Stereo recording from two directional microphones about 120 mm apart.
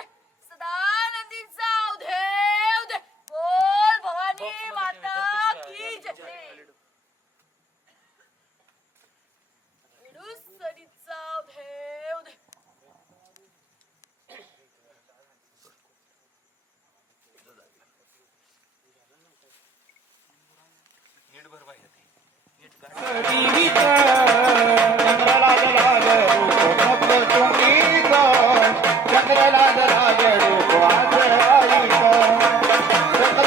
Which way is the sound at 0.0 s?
Centre (ahead or behind).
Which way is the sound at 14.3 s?
15° right (ahead or behind).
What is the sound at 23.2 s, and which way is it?
Music, 15° right (ahead or behind).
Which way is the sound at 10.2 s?
Centre (ahead or behind).